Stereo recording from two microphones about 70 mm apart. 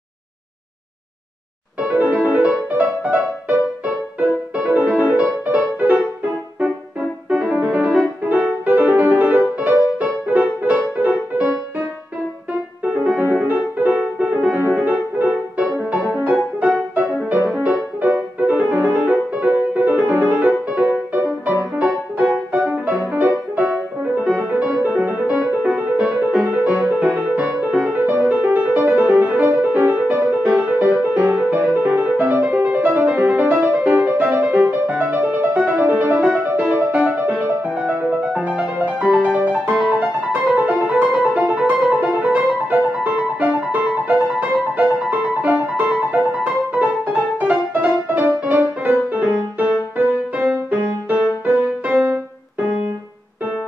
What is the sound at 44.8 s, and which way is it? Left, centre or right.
Music, right.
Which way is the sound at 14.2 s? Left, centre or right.
Centre.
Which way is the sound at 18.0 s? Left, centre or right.
Right.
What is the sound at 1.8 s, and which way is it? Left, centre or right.
Music, centre.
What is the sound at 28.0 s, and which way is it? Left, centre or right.
Music, right.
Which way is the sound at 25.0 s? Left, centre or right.
Centre.